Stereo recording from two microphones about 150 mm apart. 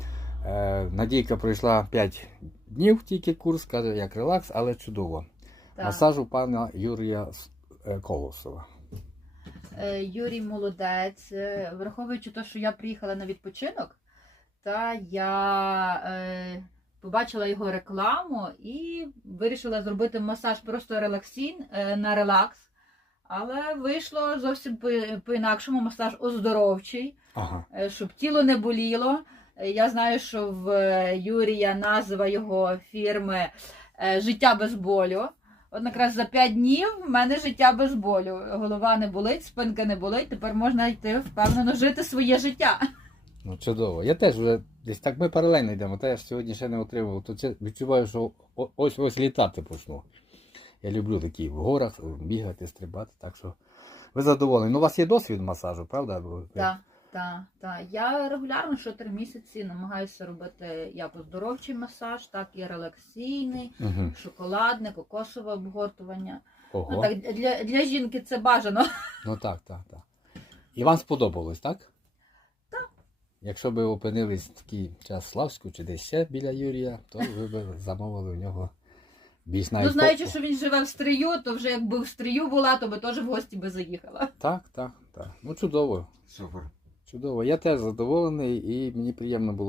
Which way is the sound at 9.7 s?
20° left (ahead or behind).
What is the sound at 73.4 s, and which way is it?
Speech, 30° left (ahead or behind).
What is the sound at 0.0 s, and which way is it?
Speech, 20° left (ahead or behind).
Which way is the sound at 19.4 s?
20° right (ahead or behind).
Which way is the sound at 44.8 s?
30° left (ahead or behind).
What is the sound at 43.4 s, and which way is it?
Speech, 30° left (ahead or behind).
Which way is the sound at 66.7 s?
30° left (ahead or behind).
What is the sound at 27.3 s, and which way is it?
Speech, 35° left (ahead or behind).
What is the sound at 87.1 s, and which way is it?
Speech, 35° left (ahead or behind).